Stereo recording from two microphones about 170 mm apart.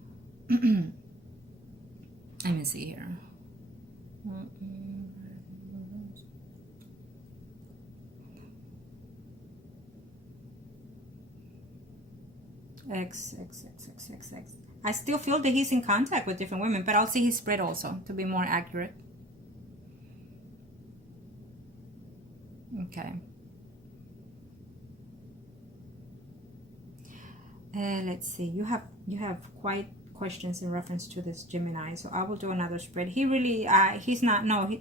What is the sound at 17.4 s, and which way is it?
Speech, 55° right (ahead or behind).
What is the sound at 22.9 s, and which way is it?
Speech, 55° right (ahead or behind).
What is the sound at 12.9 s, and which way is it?
A woman's voice, 45° right (ahead or behind).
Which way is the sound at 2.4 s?
65° right (ahead or behind).